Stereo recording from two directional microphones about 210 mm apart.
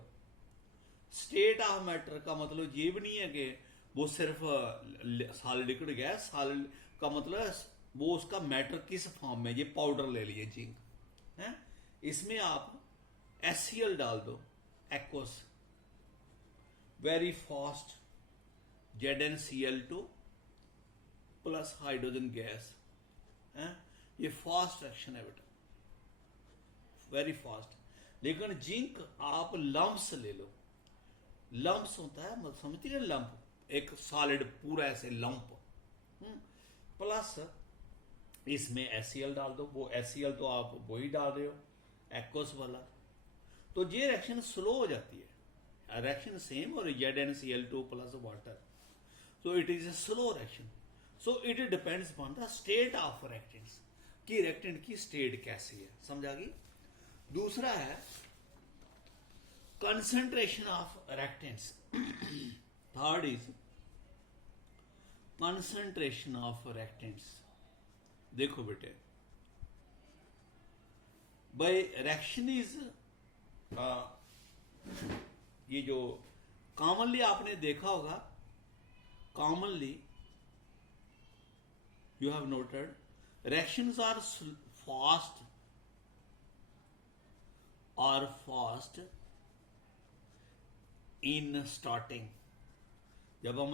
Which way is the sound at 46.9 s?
45° left (ahead or behind).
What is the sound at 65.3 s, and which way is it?
Speech, 40° left (ahead or behind).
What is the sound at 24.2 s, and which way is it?
Speech, 45° left (ahead or behind).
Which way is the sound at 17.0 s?
35° left (ahead or behind).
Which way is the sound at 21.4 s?
45° left (ahead or behind).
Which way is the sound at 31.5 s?
40° left (ahead or behind).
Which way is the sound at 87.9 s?
40° left (ahead or behind).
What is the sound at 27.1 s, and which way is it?
Speech, 40° left (ahead or behind).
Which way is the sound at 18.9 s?
45° left (ahead or behind).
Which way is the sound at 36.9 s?
40° left (ahead or behind).